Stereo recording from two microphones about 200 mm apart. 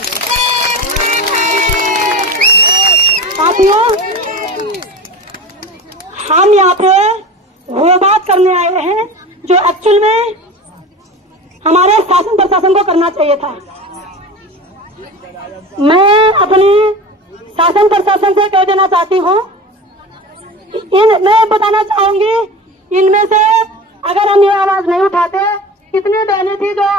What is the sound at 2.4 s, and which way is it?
Applause, 55° left (ahead or behind).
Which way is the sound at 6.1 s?
35° right (ahead or behind).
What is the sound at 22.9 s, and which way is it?
A woman's voice, 35° right (ahead or behind).